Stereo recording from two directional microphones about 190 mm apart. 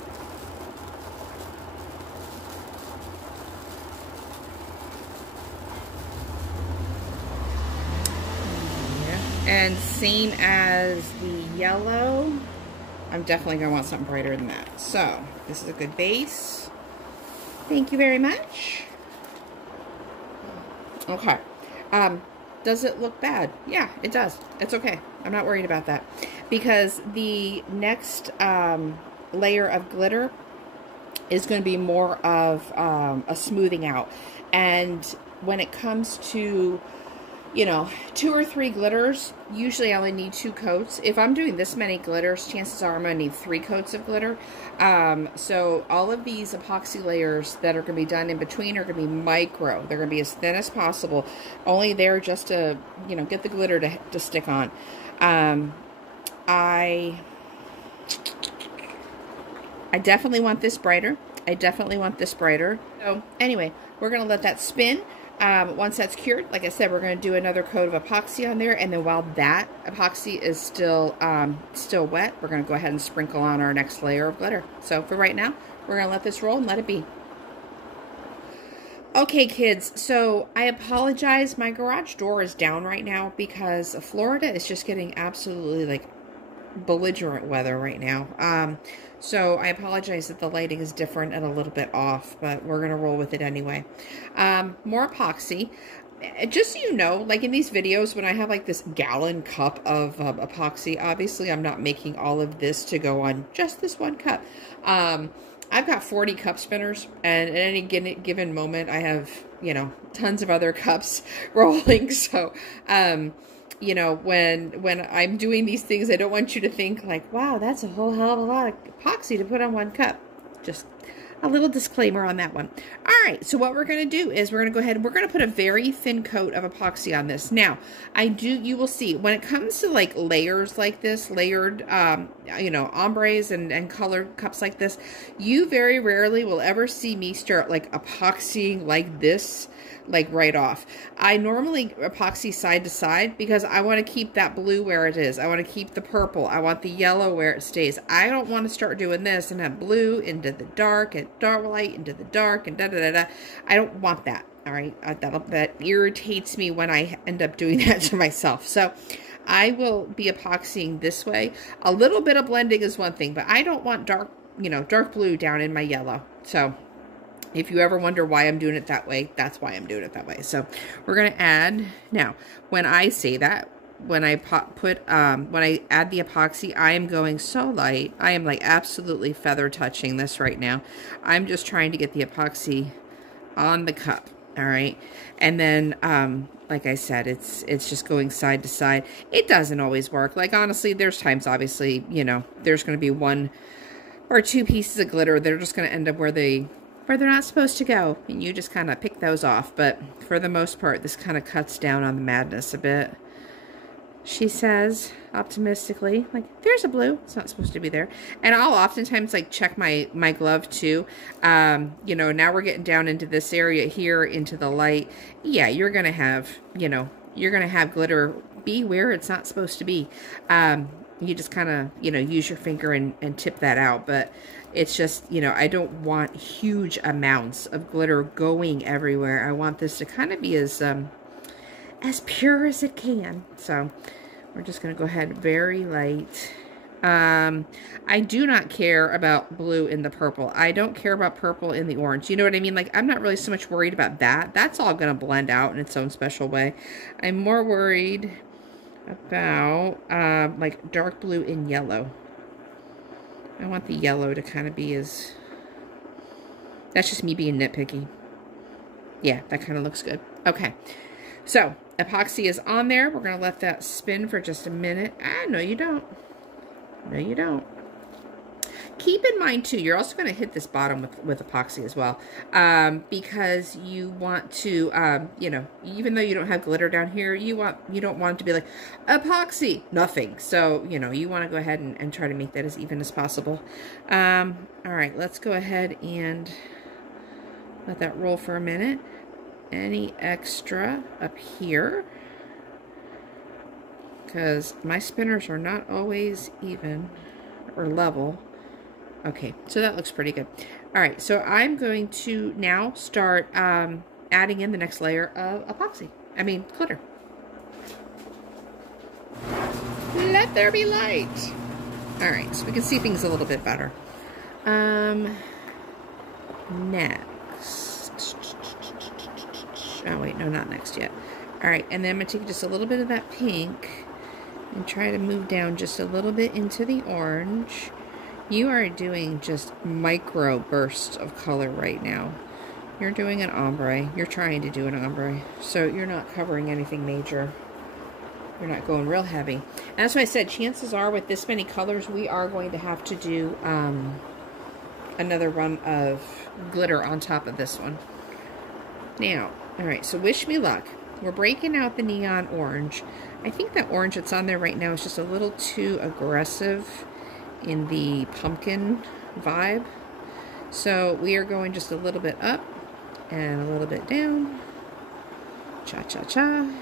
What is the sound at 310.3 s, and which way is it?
Speech, 55° right (ahead or behind).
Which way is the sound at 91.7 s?
50° right (ahead or behind).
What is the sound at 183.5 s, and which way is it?
Speech, 55° right (ahead or behind).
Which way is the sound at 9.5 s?
50° right (ahead or behind).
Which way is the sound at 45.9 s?
55° right (ahead or behind).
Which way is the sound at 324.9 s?
55° right (ahead or behind).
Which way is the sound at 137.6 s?
50° right (ahead or behind).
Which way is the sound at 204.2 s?
55° right (ahead or behind).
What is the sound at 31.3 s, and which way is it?
A woman's voice, 40° right (ahead or behind).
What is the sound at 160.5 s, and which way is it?
A woman's voice, 50° right (ahead or behind).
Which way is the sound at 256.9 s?
55° right (ahead or behind).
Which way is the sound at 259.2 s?
55° right (ahead or behind).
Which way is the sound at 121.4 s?
50° right (ahead or behind).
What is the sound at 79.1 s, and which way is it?
A woman's voice, 50° right (ahead or behind).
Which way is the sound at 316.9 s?
55° right (ahead or behind).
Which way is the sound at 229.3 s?
60° right (ahead or behind).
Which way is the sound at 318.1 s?
50° right (ahead or behind).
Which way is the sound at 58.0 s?
45° right (ahead or behind).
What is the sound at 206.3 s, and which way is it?
Speech, 55° right (ahead or behind).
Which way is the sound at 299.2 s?
55° right (ahead or behind).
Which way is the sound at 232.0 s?
60° right (ahead or behind).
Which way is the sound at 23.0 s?
55° right (ahead or behind).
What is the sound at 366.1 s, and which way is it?
Speech, 50° right (ahead or behind).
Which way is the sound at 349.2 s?
50° right (ahead or behind).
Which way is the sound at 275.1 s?
65° right (ahead or behind).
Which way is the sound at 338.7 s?
50° right (ahead or behind).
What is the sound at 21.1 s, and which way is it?
Speech, 30° right (ahead or behind).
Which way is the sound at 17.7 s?
60° right (ahead or behind).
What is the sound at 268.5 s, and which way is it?
Speech, 60° right (ahead or behind).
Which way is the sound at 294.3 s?
55° right (ahead or behind).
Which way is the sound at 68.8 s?
45° right (ahead or behind).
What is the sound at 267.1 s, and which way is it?
Speech, 65° right (ahead or behind).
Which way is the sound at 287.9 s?
55° right (ahead or behind).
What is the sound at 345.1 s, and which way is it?
Speech, 50° right (ahead or behind).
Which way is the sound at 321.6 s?
55° right (ahead or behind).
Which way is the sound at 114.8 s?
50° right (ahead or behind).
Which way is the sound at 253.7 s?
60° right (ahead or behind).